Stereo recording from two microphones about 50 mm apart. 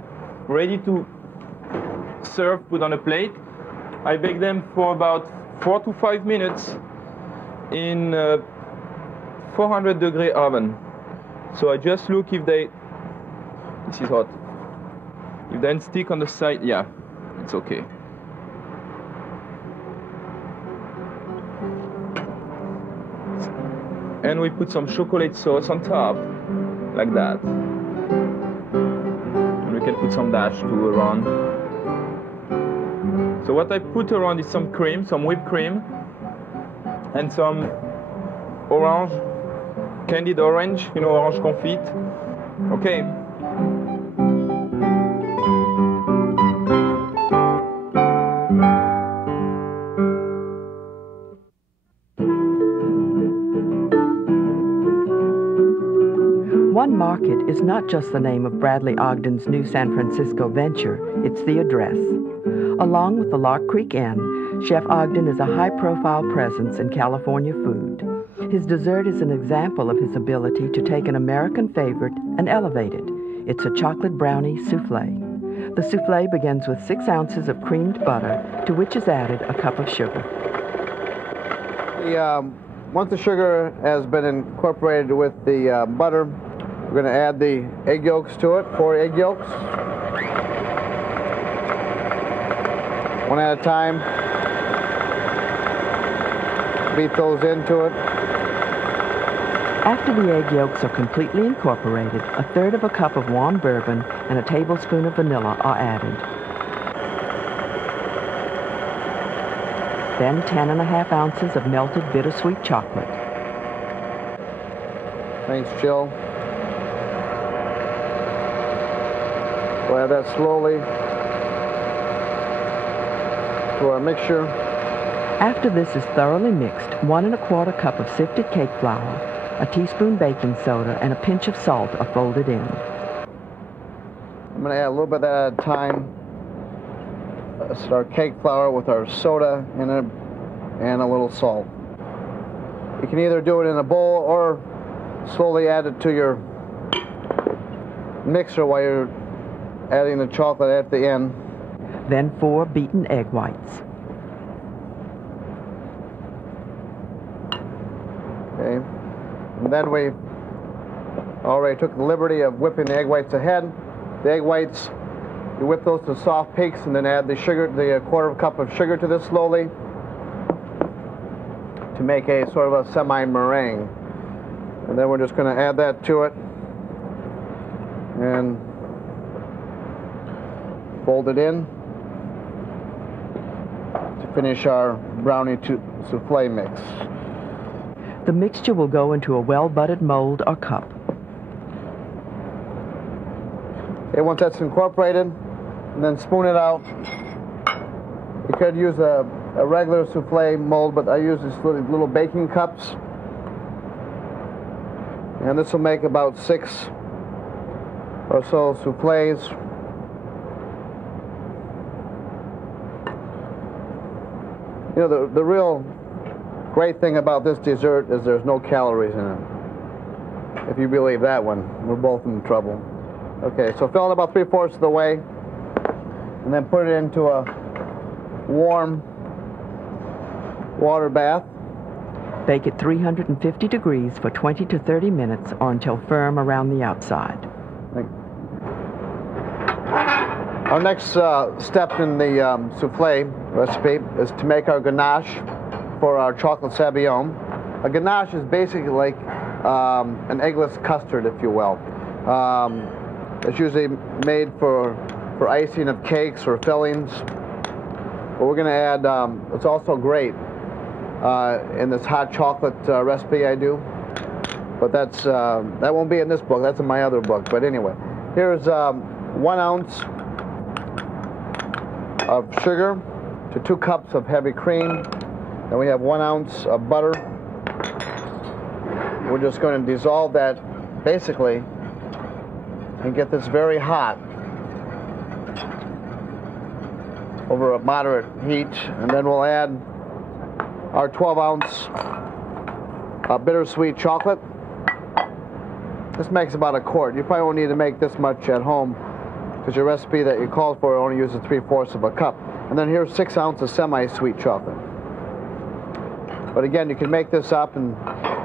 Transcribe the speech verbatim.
ready to serve, put on a plate. I bake them for about four to five minutes in a four hundred degree oven. So I just look if they, this is hot, if they stick on the side, yeah, it's okay. And we put some chocolate sauce on top, like that. And we can put some dash too around. So what I put around is some cream, some whipped cream, and some orange, candied orange, you know, orange confit. Okay. One Market is not just the name of Bradley Ogden's new San Francisco venture, it's the address. Along with the Lark Creek Inn, Chef Ogden is a high-profile presence in California food. His dessert is an example of his ability to take an American favorite and elevate it. It's a chocolate brownie souffle. The souffle begins with six ounces of creamed butter, to which is added a cup of sugar. The, um, once the sugar has been incorporated with the uh, butter, we're going to add the egg yolks to it, four egg yolks. One at a time. Beat those into it. After the egg yolks are completely incorporated, a third of a cup of warm bourbon and a tablespoon of vanilla are added. Then ten and a half ounces of melted bittersweet chocolate. Thanks, Jill. We'll add that slowly to our mixture. After this is thoroughly mixed, one and a quarter cup of sifted cake flour, a teaspoon baking soda, and a pinch of salt are folded in. I'm going to add a little bit of that at a time. This is our cake flour with our soda in it and a little salt. You can either do it in a bowl or slowly add it to your mixer while you're adding the chocolate at the end. Then four beaten egg whites. Okay. And then we already took the liberty of whipping the egg whites ahead. The egg whites, you whip those to soft peaks and then add the sugar, the quarter of a cup of sugar to this slowly to make a sort of a semi-meringue. And then we're just going to add that to it and fold it in to finish our brownie to souffle mix. The mixture will go into a well-buttered mold or cup. Okay, once that's incorporated, and then spoon it out. You could use a, a regular souffle mold, but I use these little, little baking cups. And this will make about six or so souffles. You know, the, the real great thing about this dessert is there's no calories in it. If you believe that one, we're both in trouble. Okay, so fill it about three-fourths of the way, and then put it into a warm water bath. Bake at three hundred fifty degrees for twenty to thirty minutes or until firm around the outside. Our next uh, step in the um, souffle recipe is to make our ganache for our chocolate sabayon. A ganache is basically like um, an eggless custard, if you will. Um, it's usually made for, for icing of cakes or fillings. But we're going to add, um, it's also great uh, in this hot chocolate uh, recipe I do. But that's uh, that won't be in this book, that's in my other book. But anyway, here's um, one ounce of sugar to two cups of heavy cream. Then we have one ounce of butter. We're just going to dissolve that basically and get this very hot over a moderate heat. And then we'll add our twelve ounce uh, bittersweet chocolate. This makes about a quart. You probably won't need to make this much at home because your recipe that you called for only uses three-fourths of a cup. And then here's six ounces semi-sweet chocolate. But again, you can make this up and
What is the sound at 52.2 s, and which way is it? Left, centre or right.
Music, left.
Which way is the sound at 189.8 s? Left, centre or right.
Left.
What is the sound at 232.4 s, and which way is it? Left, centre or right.
Speech, left.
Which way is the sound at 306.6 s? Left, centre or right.
Left.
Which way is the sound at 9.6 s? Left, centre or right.
Left.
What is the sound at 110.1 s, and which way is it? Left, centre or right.
Speech, left.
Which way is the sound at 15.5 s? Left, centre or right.
Left.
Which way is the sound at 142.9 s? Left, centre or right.
Left.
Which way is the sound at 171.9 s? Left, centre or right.
Left.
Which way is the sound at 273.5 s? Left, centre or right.
Left.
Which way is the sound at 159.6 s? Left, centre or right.
Left.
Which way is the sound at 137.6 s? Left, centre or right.
Left.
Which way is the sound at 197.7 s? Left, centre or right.
Left.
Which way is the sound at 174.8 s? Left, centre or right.
Left.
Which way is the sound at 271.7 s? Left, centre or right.
Left.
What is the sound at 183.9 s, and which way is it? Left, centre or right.
Speech, left.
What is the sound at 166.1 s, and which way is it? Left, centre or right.
Speech, left.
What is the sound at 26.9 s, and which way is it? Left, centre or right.
Music, left.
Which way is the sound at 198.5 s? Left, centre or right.
Left.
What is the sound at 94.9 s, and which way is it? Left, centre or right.
Vehicle, left.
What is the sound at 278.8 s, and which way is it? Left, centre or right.
Speech, left.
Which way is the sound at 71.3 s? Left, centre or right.
Left.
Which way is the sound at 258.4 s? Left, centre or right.
Left.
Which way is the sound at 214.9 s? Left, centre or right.
Left.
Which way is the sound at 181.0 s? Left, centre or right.
Left.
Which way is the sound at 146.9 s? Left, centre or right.
Left.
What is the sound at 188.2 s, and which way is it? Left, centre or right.
Speech, left.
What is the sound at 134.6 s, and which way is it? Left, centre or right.
Speech, left.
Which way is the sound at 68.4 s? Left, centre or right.
Left.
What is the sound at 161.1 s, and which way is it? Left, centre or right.
Speech, left.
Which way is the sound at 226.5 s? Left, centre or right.
Left.